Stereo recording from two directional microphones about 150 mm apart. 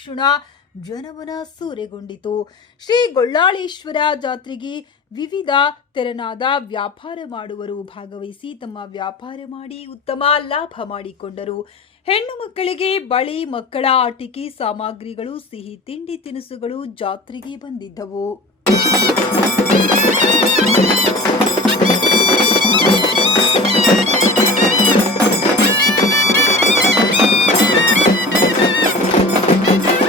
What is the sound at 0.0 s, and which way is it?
A woman's voice, 30° left (ahead or behind).